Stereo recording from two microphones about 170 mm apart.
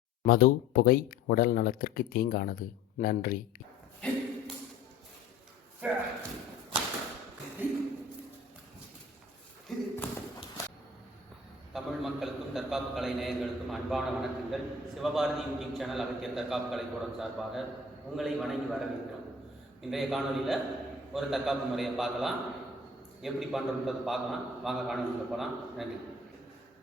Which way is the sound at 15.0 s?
Centre (ahead or behind).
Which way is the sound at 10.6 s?
20° left (ahead or behind).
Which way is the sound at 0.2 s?
55° left (ahead or behind).